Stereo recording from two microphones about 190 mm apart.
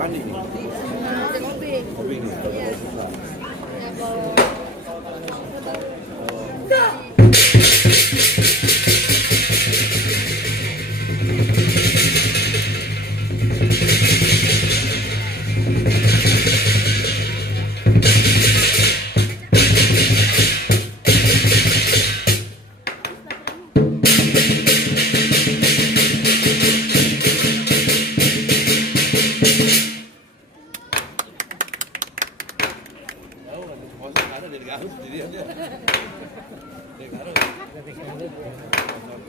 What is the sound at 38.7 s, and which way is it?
Dishes, 55° left (ahead or behind).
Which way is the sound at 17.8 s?
55° left (ahead or behind).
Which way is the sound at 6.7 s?
55° left (ahead or behind).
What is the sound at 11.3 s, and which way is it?
Vehicle, 55° left (ahead or behind).